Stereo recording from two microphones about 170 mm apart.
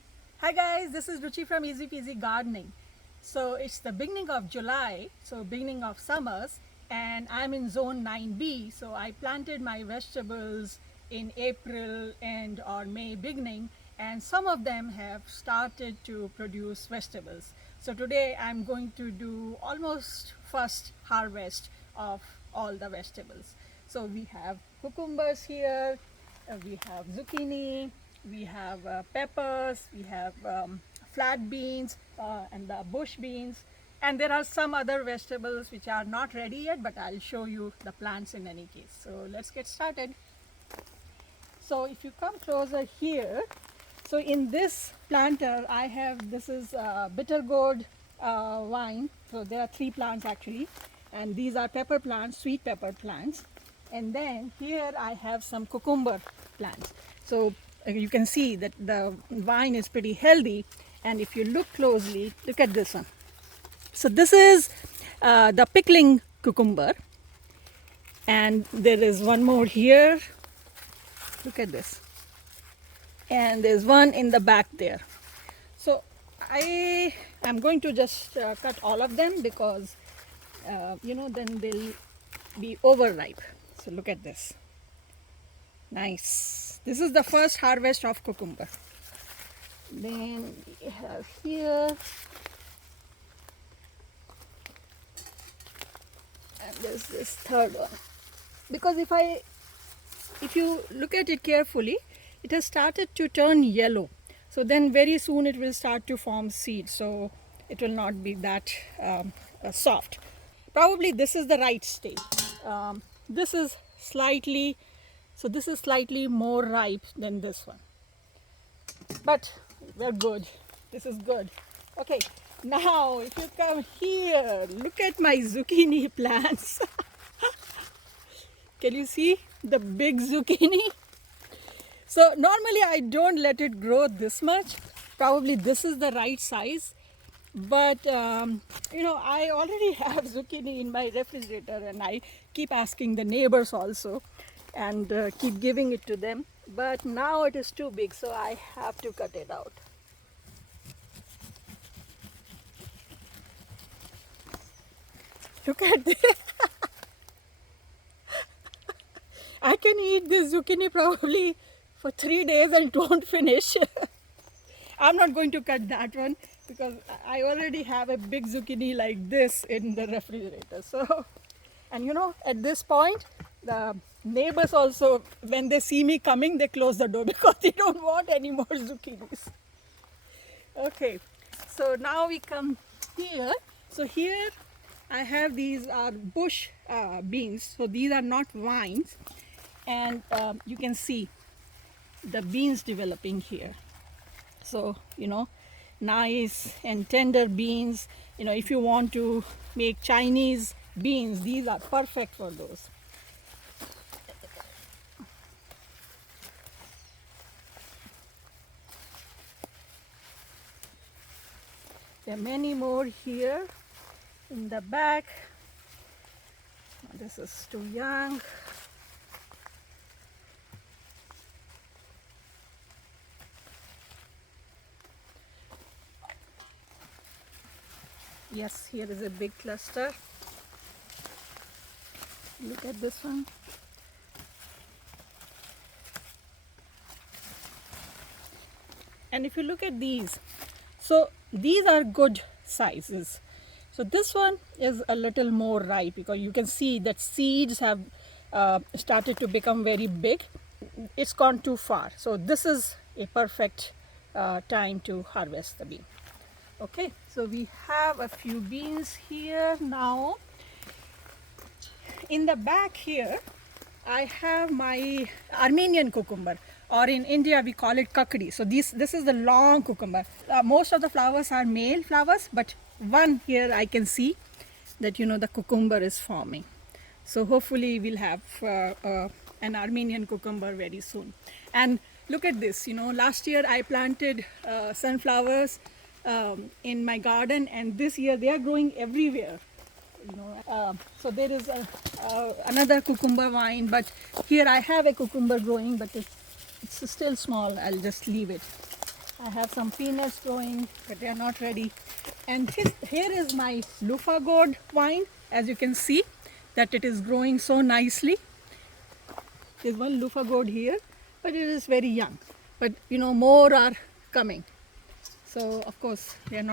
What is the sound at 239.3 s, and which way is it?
A woman's voice, 45° right (ahead or behind).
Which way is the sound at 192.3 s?
45° right (ahead or behind).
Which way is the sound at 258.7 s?
5° right (ahead or behind).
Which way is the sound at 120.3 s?
35° right (ahead or behind).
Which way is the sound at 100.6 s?
55° right (ahead or behind).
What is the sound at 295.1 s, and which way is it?
Speech, 25° right (ahead or behind).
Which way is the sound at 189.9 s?
40° right (ahead or behind).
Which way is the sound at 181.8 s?
5° left (ahead or behind).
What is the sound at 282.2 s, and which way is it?
Speech, 75° right (ahead or behind).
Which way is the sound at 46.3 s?
35° right (ahead or behind).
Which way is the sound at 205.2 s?
20° right (ahead or behind).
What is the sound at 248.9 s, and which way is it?
Speech, 30° right (ahead or behind).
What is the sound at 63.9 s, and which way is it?
Speech, 65° right (ahead or behind).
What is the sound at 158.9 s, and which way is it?
Speech, 25° right (ahead or behind).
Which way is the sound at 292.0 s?
30° right (ahead or behind).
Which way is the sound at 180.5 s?
30° right (ahead or behind).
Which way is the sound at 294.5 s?
65° right (ahead or behind).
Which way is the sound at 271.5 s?
75° right (ahead or behind).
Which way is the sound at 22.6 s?
20° right (ahead or behind).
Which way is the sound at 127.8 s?
40° right (ahead or behind).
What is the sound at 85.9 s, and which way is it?
Speech, 55° right (ahead or behind).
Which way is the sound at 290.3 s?
35° right (ahead or behind).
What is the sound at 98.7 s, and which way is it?
A woman's voice, 30° right (ahead or behind).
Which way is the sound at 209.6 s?
30° right (ahead or behind).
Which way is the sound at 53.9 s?
20° right (ahead or behind).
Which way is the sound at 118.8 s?
20° right (ahead or behind).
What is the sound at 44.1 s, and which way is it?
Speech, 45° right (ahead or behind).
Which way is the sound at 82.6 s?
50° right (ahead or behind).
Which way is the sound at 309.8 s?
40° right (ahead or behind).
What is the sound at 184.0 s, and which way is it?
Speech, 45° right (ahead or behind).